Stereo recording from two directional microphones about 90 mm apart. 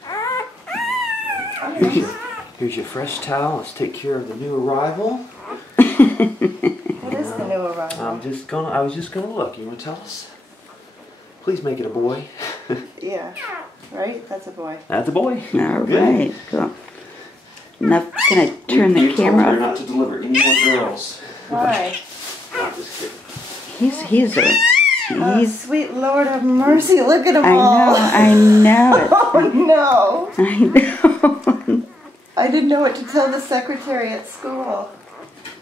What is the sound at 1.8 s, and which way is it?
Speech, 25° left (ahead or behind).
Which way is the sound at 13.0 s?
35° right (ahead or behind).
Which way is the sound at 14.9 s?
20° left (ahead or behind).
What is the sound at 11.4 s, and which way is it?
Speech, 40° left (ahead or behind).